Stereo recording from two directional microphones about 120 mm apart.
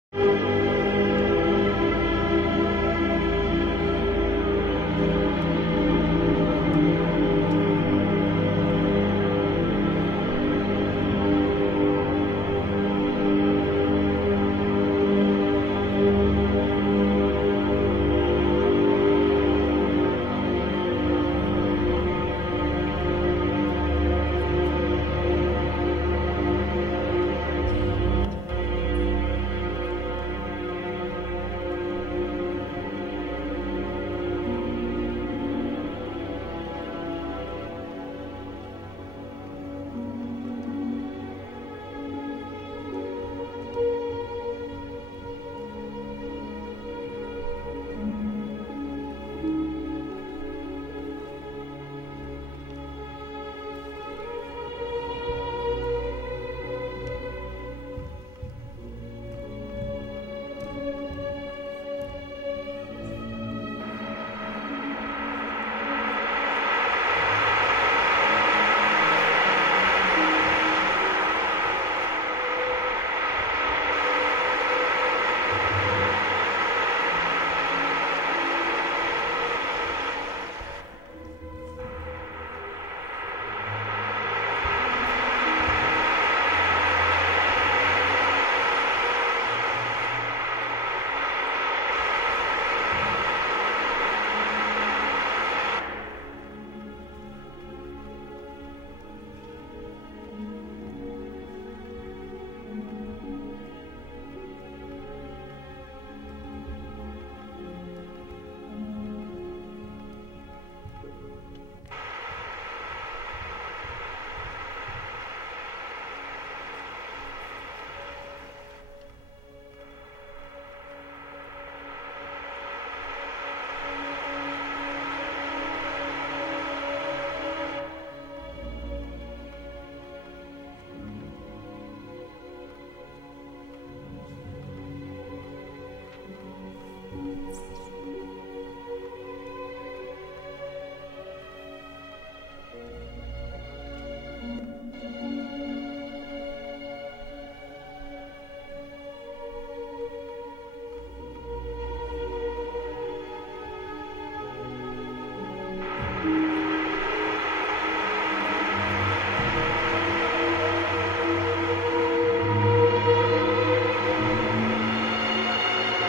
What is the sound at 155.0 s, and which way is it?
Music, 30° right (ahead or behind).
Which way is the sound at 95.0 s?
25° right (ahead or behind).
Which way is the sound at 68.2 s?
20° right (ahead or behind).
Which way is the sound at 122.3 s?
25° right (ahead or behind).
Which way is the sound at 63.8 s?
25° right (ahead or behind).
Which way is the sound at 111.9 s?
25° right (ahead or behind).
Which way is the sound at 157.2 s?
25° right (ahead or behind).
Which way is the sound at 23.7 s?
25° right (ahead or behind).